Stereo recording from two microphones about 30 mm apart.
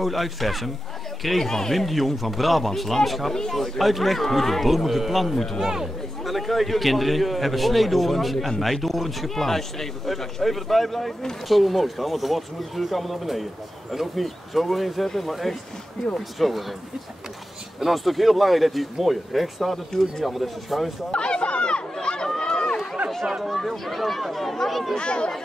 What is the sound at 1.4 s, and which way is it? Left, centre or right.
A man's voice, centre.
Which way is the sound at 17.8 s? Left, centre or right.
Centre.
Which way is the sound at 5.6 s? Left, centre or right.
Centre.